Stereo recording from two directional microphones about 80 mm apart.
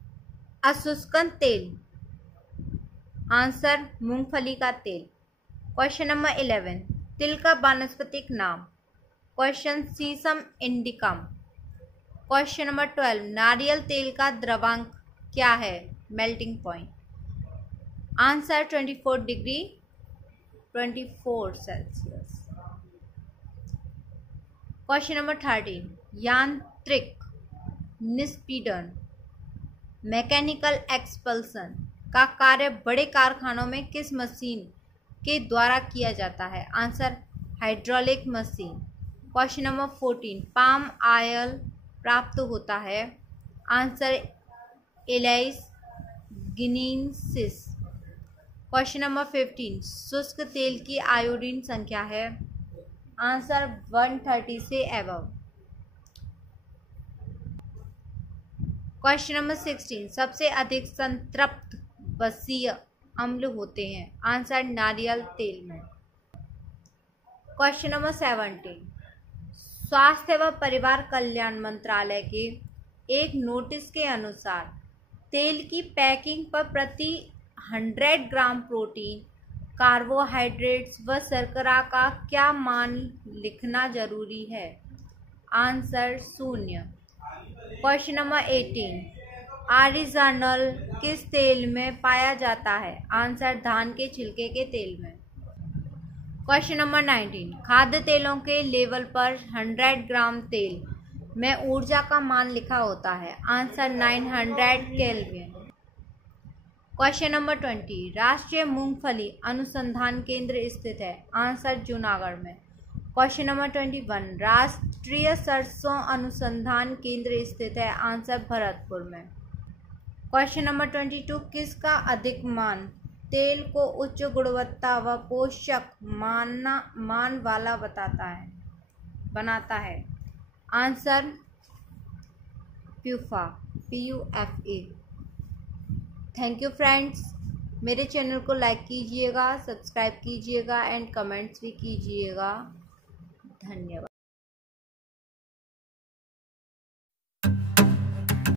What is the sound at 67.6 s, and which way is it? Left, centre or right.
A woman's voice, right.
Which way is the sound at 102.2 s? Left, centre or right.
Right.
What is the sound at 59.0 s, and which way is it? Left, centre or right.
A woman's voice, centre.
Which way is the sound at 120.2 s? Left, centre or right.
Right.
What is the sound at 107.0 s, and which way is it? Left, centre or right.
A woman's voice, centre.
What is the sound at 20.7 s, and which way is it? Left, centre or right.
Speech, left.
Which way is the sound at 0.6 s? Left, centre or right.
Centre.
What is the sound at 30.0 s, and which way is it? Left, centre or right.
A woman's voice, centre.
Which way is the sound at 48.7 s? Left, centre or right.
Centre.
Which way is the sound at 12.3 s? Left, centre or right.
Centre.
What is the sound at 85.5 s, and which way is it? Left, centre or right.
A woman's voice, right.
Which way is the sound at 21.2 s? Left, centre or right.
Left.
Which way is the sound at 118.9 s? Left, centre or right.
Centre.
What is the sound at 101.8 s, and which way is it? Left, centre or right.
A woman's voice, right.